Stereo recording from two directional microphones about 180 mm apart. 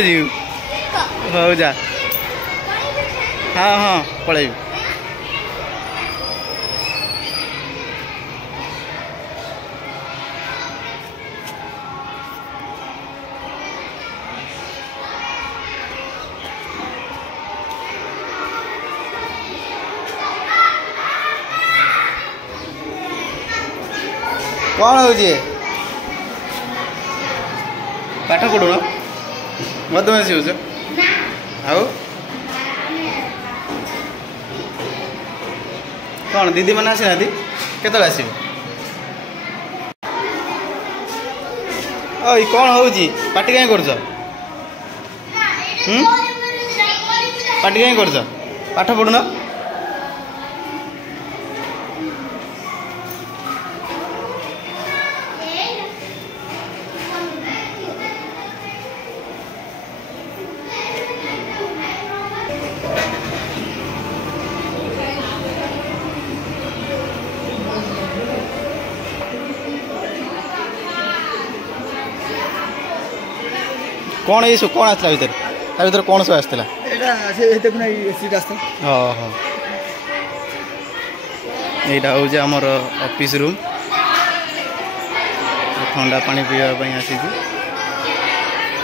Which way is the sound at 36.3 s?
10° right (ahead or behind).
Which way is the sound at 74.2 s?
20° right (ahead or behind).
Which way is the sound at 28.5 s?
25° right (ahead or behind).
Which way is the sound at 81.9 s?
5° right (ahead or behind).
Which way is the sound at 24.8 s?
15° right (ahead or behind).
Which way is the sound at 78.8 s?
20° right (ahead or behind).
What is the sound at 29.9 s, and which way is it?
A man's voice, 25° right (ahead or behind).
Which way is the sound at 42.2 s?
10° right (ahead or behind).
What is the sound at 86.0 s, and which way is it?
Speech, 10° right (ahead or behind).